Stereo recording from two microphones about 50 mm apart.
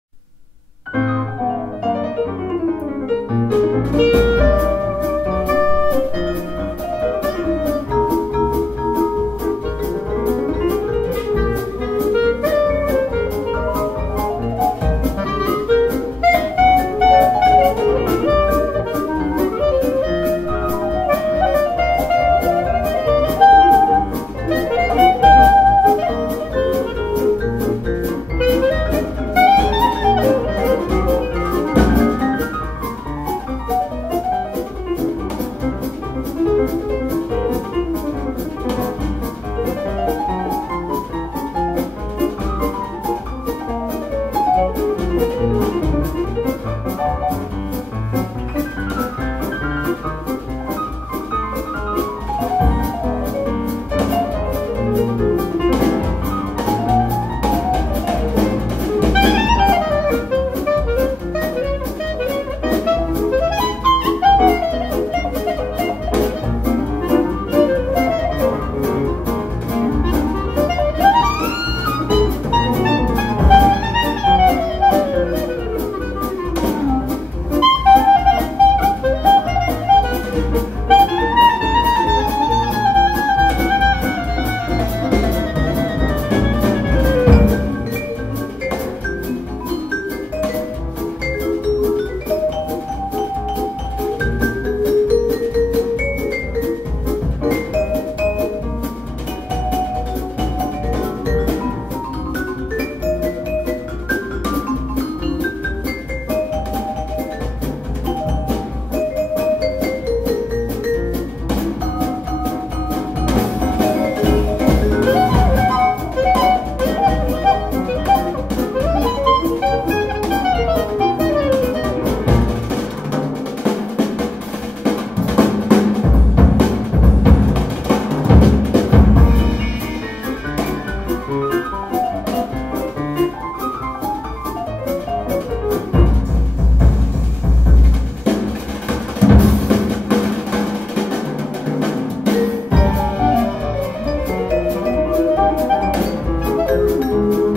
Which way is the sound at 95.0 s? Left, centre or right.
Right.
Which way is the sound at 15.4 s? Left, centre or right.
Right.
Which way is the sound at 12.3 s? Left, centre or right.
Centre.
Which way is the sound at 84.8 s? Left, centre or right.
Right.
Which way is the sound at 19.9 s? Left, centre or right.
Right.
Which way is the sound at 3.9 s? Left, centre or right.
Right.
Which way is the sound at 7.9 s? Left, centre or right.
Left.